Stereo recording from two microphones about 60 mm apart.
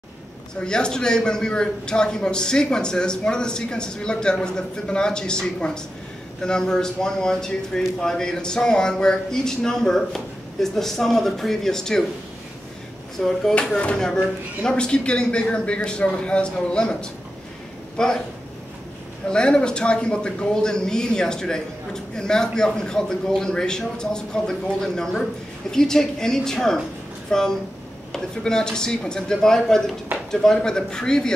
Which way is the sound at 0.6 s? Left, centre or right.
Centre.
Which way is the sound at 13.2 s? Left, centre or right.
Centre.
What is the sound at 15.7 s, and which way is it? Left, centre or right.
A man's voice, centre.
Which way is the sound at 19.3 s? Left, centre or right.
Centre.